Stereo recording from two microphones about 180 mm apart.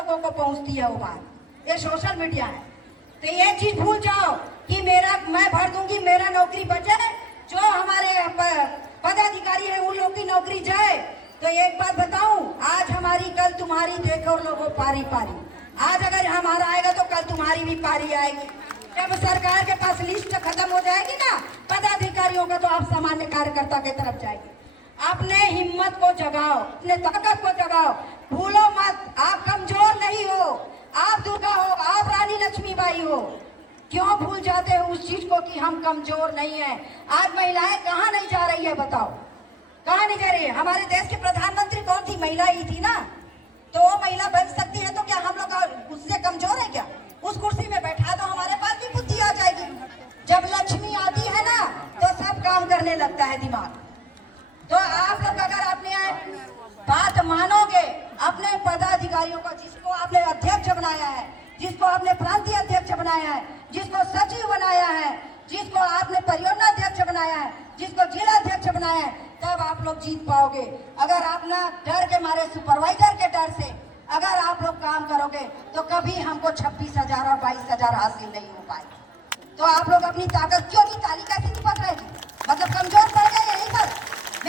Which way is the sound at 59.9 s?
10° left (ahead or behind).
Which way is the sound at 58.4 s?
25° left (ahead or behind).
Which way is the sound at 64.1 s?
30° left (ahead or behind).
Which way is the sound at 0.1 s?
30° left (ahead or behind).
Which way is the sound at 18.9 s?
25° left (ahead or behind).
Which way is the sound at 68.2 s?
30° left (ahead or behind).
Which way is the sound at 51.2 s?
25° left (ahead or behind).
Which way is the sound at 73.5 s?
15° left (ahead or behind).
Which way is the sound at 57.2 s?
5° left (ahead or behind).